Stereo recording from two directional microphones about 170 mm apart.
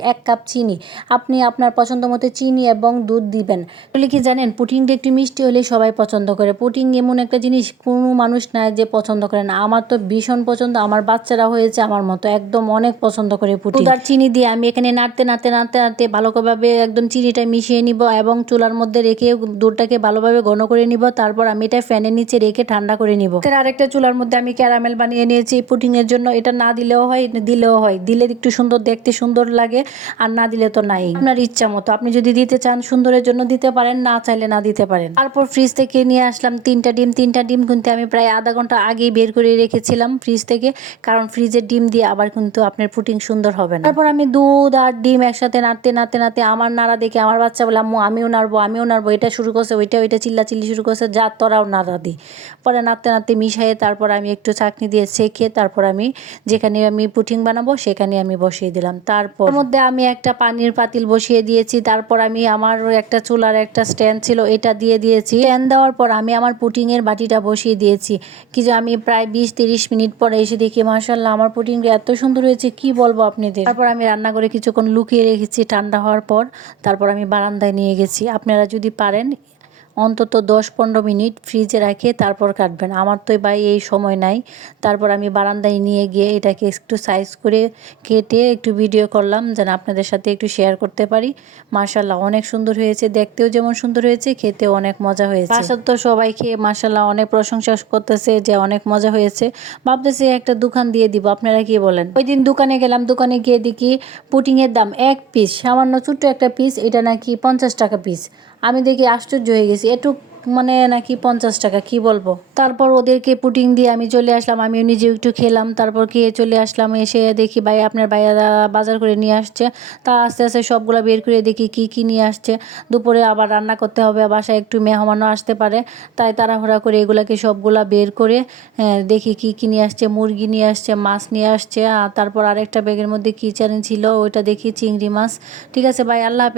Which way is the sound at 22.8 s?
40° right (ahead or behind).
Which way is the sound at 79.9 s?
25° right (ahead or behind).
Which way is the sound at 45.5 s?
40° right (ahead or behind).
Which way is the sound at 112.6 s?
45° right (ahead or behind).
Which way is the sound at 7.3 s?
35° right (ahead or behind).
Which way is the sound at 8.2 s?
30° right (ahead or behind).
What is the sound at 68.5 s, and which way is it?
A woman's voice, 40° right (ahead or behind).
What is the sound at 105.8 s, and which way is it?
Speech, 20° right (ahead or behind).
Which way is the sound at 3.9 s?
40° right (ahead or behind).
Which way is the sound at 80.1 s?
40° right (ahead or behind).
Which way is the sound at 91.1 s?
45° right (ahead or behind).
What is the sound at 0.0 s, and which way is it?
A woman's voice, 25° right (ahead or behind).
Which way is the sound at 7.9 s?
20° right (ahead or behind).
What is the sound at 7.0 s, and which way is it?
A woman's voice, 25° right (ahead or behind).